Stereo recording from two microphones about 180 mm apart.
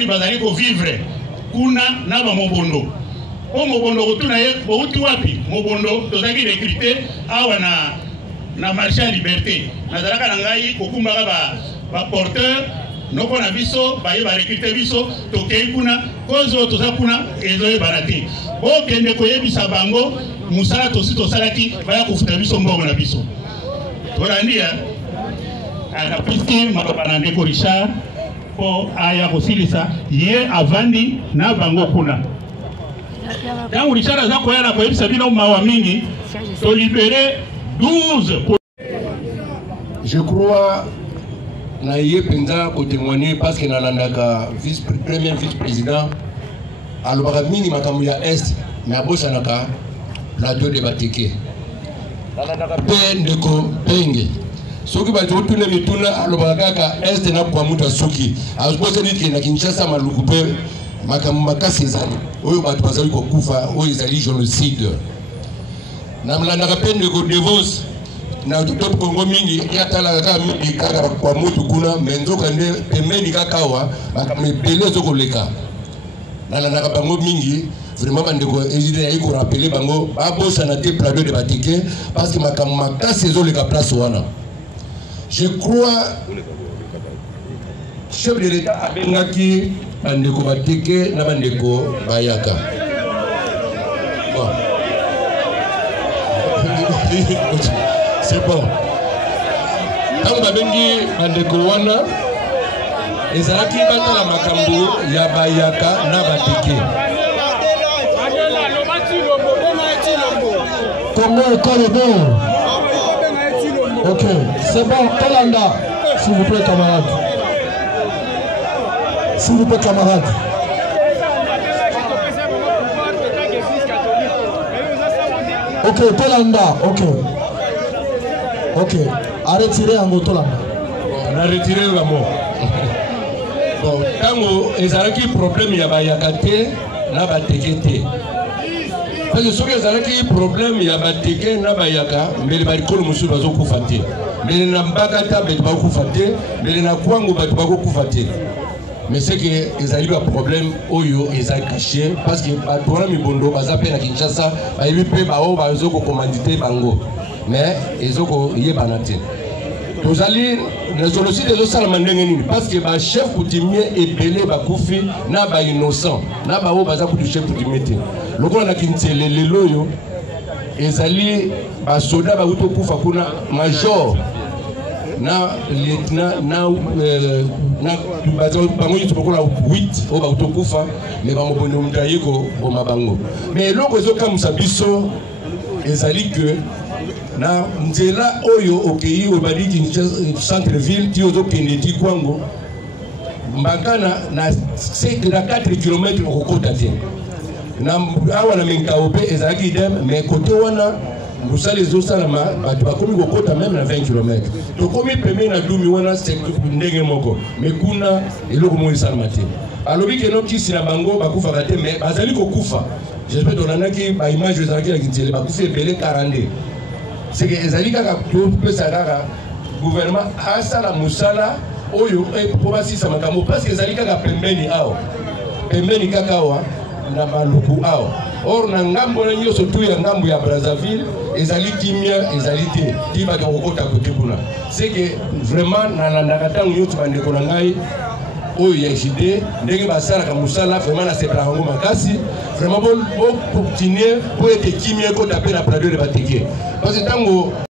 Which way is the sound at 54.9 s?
65° left (ahead or behind).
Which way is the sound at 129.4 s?
60° left (ahead or behind).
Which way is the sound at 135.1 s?
65° left (ahead or behind).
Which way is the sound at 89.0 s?
65° left (ahead or behind).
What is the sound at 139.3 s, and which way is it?
A man's voice, 65° left (ahead or behind).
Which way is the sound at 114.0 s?
55° left (ahead or behind).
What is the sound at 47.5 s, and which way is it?
A man's voice, 65° left (ahead or behind).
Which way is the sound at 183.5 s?
50° left (ahead or behind).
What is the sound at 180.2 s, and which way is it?
A man's voice, 65° left (ahead or behind).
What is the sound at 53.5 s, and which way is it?
A man's voice, 55° left (ahead or behind).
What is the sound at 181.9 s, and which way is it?
A man's voice, 70° left (ahead or behind).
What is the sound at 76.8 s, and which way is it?
A man's voice, 65° left (ahead or behind).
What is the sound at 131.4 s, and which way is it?
A man's voice, 60° left (ahead or behind).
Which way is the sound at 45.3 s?
70° left (ahead or behind).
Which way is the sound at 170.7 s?
65° left (ahead or behind).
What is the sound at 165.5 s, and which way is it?
A man's voice, 70° left (ahead or behind).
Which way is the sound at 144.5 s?
65° left (ahead or behind).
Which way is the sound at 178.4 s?
65° left (ahead or behind).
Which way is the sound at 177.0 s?
65° left (ahead or behind).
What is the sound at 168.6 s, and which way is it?
A man's voice, 65° left (ahead or behind).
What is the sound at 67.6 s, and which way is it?
A man's voice, 65° left (ahead or behind).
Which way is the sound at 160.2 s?
60° left (ahead or behind).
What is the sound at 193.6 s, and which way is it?
Speech, 45° left (ahead or behind).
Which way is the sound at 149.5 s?
60° left (ahead or behind).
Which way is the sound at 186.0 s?
50° left (ahead or behind).